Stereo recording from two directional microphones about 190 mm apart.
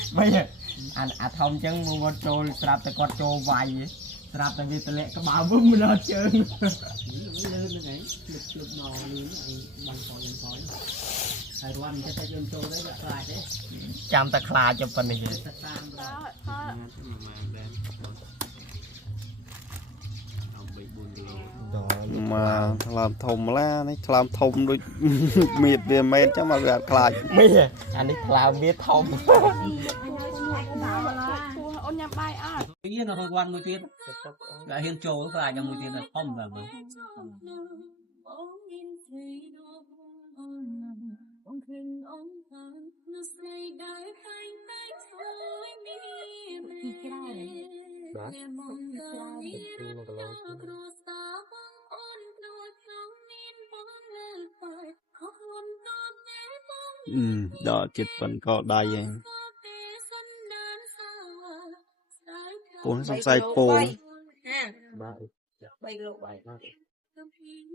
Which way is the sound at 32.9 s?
85° right.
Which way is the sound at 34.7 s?
70° right (ahead or behind).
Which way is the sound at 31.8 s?
5° left (ahead or behind).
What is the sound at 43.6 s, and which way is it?
Music, 40° right (ahead or behind).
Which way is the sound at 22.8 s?
15° left (ahead or behind).